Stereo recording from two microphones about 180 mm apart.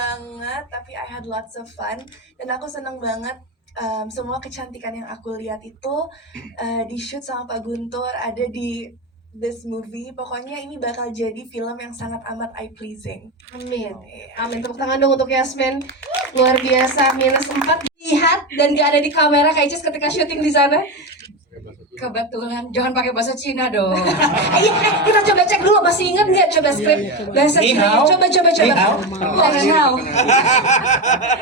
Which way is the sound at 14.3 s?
65° left (ahead or behind).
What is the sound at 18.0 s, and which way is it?
A woman's voice, 70° left (ahead or behind).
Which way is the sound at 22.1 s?
70° left (ahead or behind).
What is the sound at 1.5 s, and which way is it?
Speech, 75° left (ahead or behind).